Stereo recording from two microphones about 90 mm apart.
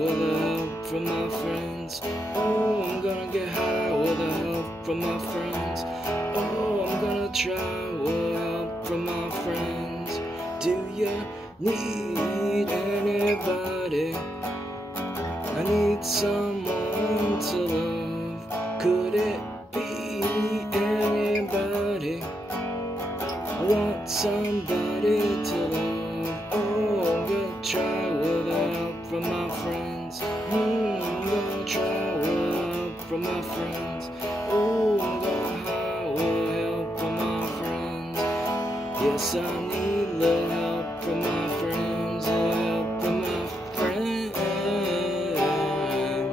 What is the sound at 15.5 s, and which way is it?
Music, centre (ahead or behind).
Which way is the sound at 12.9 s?
Centre (ahead or behind).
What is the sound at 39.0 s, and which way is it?
Music, centre (ahead or behind).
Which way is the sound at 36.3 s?
5° left (ahead or behind).